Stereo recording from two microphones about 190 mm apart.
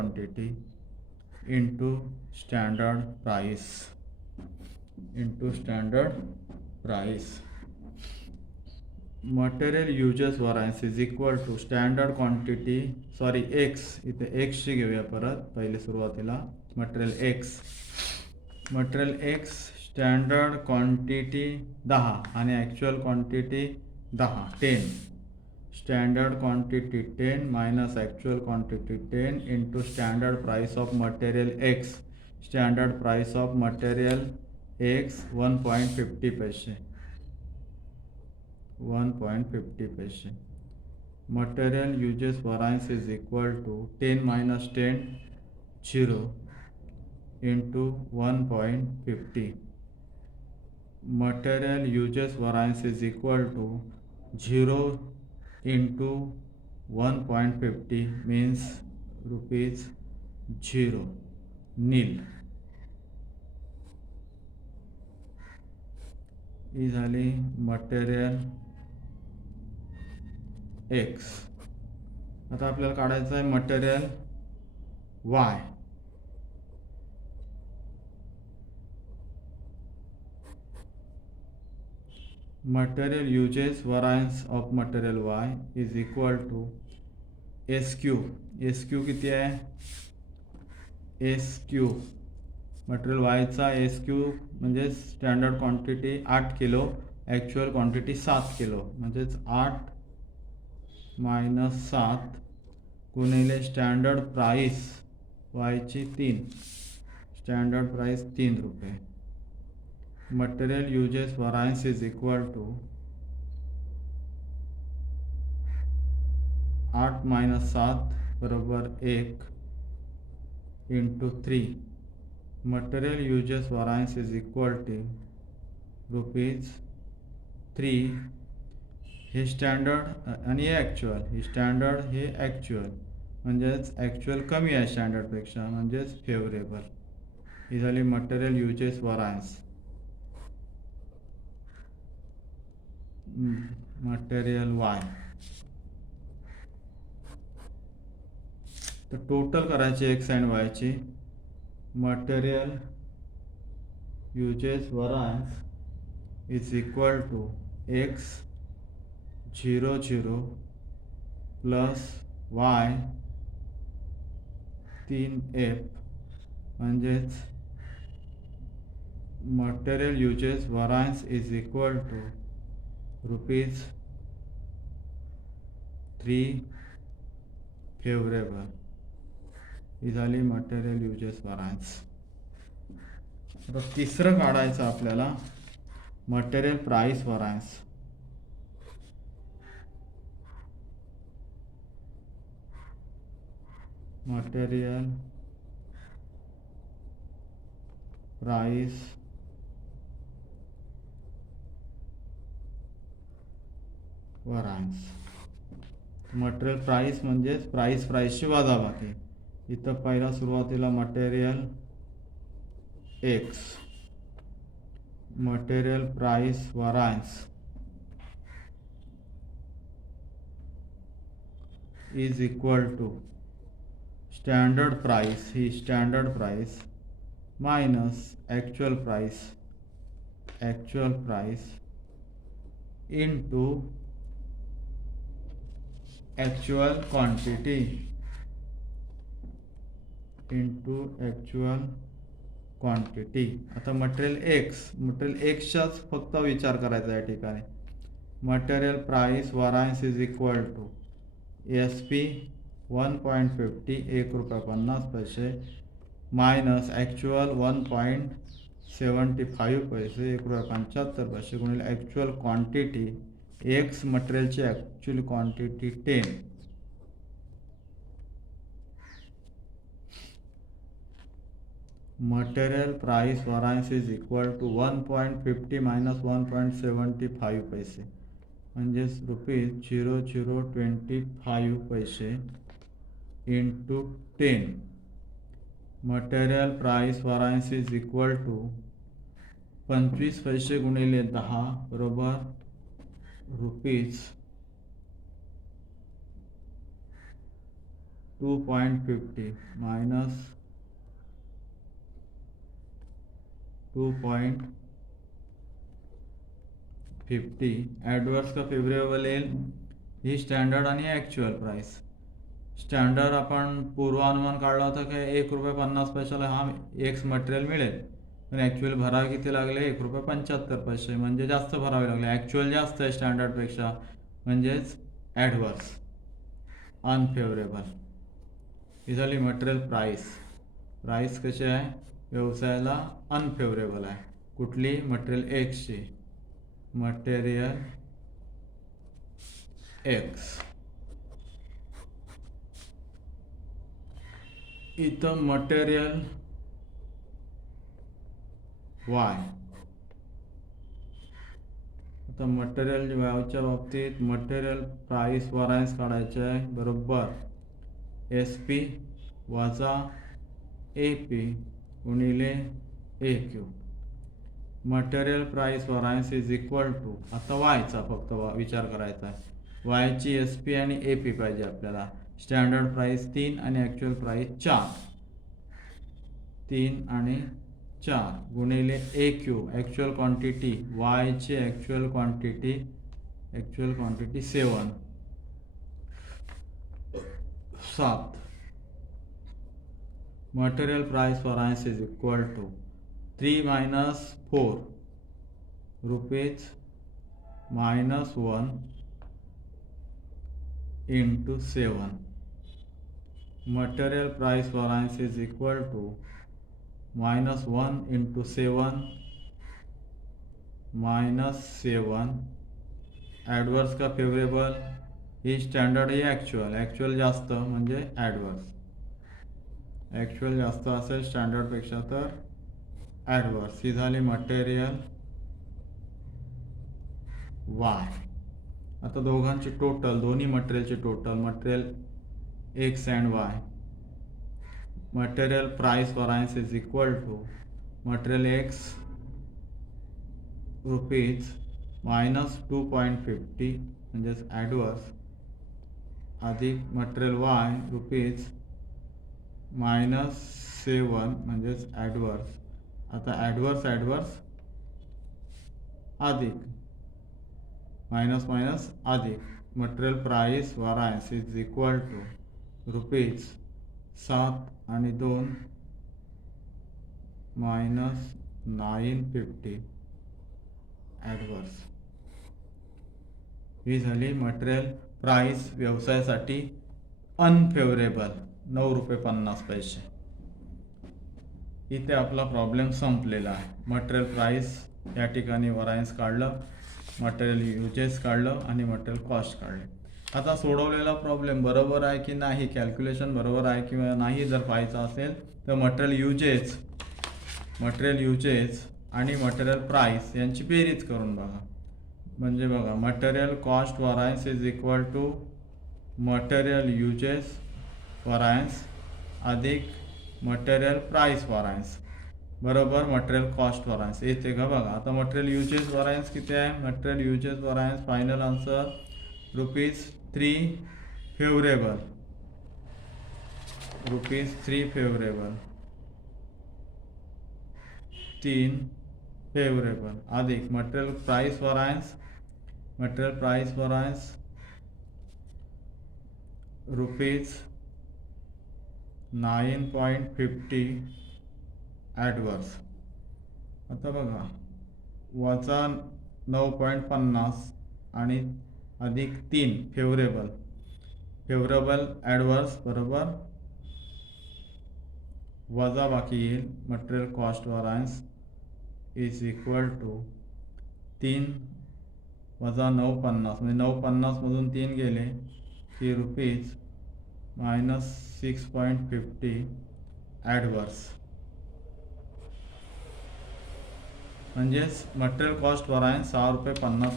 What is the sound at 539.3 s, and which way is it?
A man's voice, 55° right (ahead or behind).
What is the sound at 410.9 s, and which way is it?
Speech, 50° right (ahead or behind).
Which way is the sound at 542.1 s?
55° right (ahead or behind).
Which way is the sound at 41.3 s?
50° right (ahead or behind).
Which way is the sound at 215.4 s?
50° right (ahead or behind).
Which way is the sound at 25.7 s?
50° right (ahead or behind).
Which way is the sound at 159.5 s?
50° right (ahead or behind).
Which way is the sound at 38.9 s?
50° right (ahead or behind).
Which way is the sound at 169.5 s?
50° right (ahead or behind).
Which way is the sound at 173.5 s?
50° right (ahead or behind).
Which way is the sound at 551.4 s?
60° right (ahead or behind).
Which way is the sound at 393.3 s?
50° right (ahead or behind).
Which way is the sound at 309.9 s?
55° right (ahead or behind).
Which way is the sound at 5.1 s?
55° right (ahead or behind).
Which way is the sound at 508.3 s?
60° right (ahead or behind).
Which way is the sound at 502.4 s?
60° right (ahead or behind).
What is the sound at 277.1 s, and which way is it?
A man's voice, 50° right (ahead or behind).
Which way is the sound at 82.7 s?
55° right (ahead or behind).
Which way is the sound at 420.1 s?
50° right (ahead or behind).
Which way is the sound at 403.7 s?
50° right (ahead or behind).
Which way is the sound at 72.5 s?
50° right (ahead or behind).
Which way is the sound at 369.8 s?
55° right (ahead or behind).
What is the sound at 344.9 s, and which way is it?
A man's voice, 50° right (ahead or behind).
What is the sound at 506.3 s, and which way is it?
A man's voice, 60° right (ahead or behind).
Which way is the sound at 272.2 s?
50° right (ahead or behind).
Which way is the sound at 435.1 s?
50° right (ahead or behind).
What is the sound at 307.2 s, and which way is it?
A man's voice, 50° right (ahead or behind).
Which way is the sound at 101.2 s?
55° right (ahead or behind).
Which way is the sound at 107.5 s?
50° right (ahead or behind).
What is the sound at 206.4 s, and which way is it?
A man's voice, 45° right (ahead or behind).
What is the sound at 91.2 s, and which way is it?
Speech, 50° right (ahead or behind).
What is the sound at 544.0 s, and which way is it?
A man's voice, 60° right (ahead or behind).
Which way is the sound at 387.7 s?
50° right (ahead or behind).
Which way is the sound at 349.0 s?
50° right (ahead or behind).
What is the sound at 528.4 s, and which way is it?
A man's voice, 55° right (ahead or behind).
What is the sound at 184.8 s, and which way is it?
A man's voice, 50° right (ahead or behind).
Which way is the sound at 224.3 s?
50° right (ahead or behind).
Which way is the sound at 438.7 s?
50° right (ahead or behind).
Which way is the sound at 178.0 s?
50° right (ahead or behind).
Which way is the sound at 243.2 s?
55° right (ahead or behind).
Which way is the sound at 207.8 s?
50° right (ahead or behind).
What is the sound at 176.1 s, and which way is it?
A man's voice, 50° right (ahead or behind).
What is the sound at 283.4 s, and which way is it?
A man's voice, 50° right (ahead or behind).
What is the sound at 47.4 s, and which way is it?
A man's voice, 50° right (ahead or behind).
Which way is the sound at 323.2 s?
55° right (ahead or behind).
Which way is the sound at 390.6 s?
50° right (ahead or behind).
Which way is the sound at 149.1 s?
50° right (ahead or behind).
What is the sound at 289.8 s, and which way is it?
A man's voice, 55° right (ahead or behind).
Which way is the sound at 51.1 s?
50° right (ahead or behind).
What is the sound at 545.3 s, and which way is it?
A man's voice, 60° right (ahead or behind).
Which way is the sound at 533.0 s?
60° right (ahead or behind).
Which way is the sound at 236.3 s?
55° right (ahead or behind).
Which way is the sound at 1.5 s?
55° right (ahead or behind).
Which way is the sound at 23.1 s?
55° right (ahead or behind).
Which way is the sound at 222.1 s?
55° right (ahead or behind).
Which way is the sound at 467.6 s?
50° right (ahead or behind).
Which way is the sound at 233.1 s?
55° right (ahead or behind).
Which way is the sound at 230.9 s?
50° right (ahead or behind).